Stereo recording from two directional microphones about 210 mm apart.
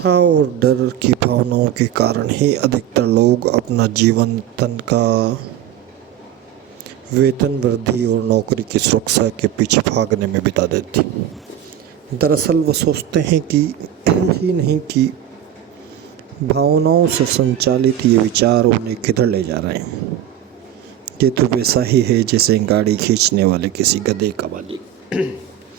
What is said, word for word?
और डर की भावनाओं के कारण ही अधिकतर लोग अपना जीवन तनख्वाह, वेतन वृद्धि और नौकरी की सुरक्षा के पीछे भागने में बिता देते। दरअसल वो सोचते हैं कि ही नहीं कि भावनाओं से संचालित ये विचार उन्हें किधर ले जा रहे हैं। ये तो वैसा ही है जैसे गाड़ी खींचने वाले किसी गधे का मालिक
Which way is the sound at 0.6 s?
90° right.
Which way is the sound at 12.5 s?
50° right (ahead or behind).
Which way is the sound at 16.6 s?
50° right (ahead or behind).